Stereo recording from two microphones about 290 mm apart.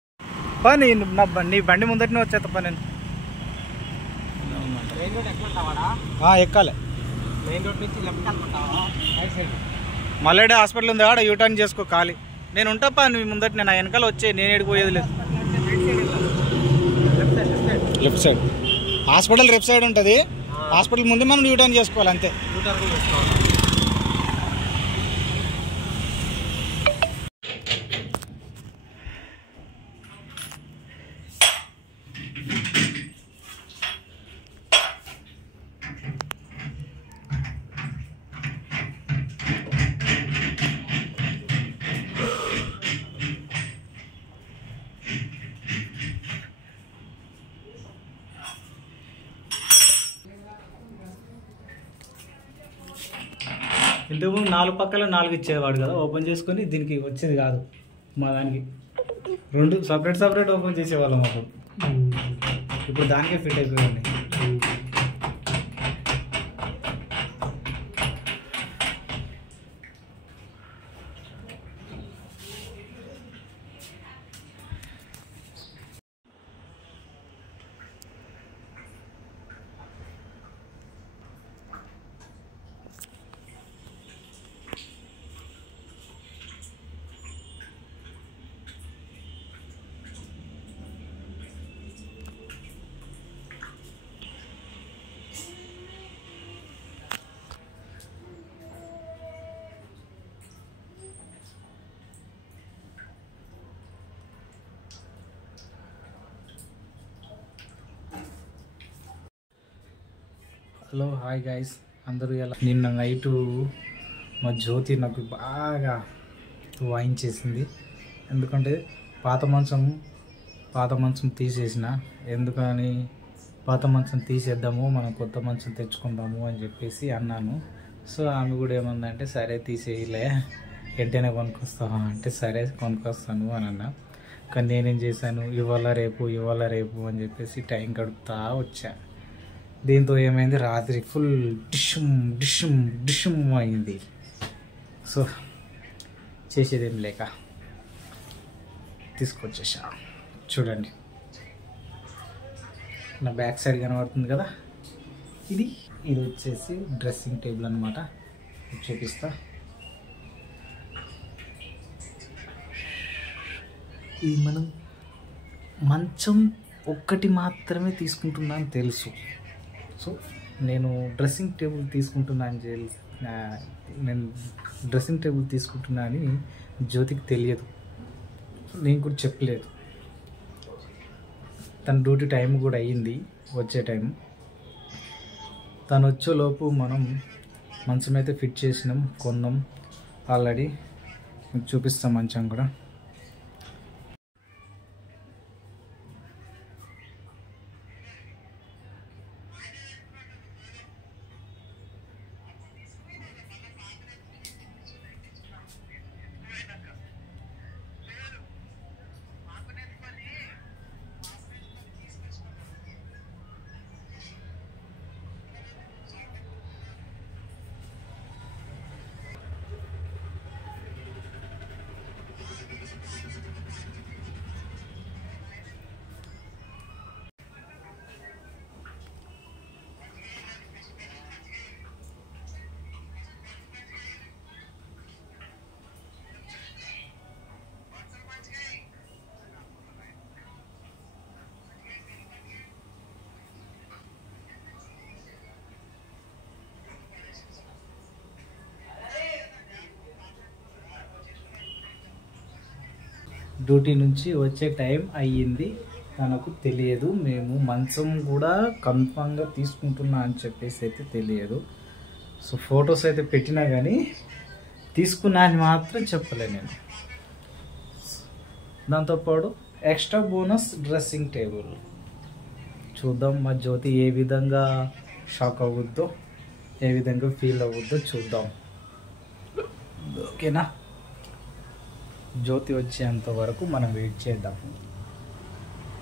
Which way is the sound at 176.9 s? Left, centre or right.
Centre.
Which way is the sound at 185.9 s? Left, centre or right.
Centre.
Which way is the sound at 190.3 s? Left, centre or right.
Centre.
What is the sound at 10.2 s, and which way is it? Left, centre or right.
Speech, centre.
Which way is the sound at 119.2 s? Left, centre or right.
Centre.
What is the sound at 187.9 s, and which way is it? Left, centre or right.
Speech, centre.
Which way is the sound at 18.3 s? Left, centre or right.
Left.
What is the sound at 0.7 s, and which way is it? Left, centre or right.
Speech, centre.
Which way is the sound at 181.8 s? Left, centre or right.
Centre.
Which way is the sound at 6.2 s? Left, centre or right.
Left.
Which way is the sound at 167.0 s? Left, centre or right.
Centre.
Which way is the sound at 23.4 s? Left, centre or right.
Centre.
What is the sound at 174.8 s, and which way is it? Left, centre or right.
Speech, centre.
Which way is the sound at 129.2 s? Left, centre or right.
Centre.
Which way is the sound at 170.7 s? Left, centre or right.
Centre.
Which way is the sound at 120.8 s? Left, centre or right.
Centre.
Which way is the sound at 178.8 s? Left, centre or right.
Centre.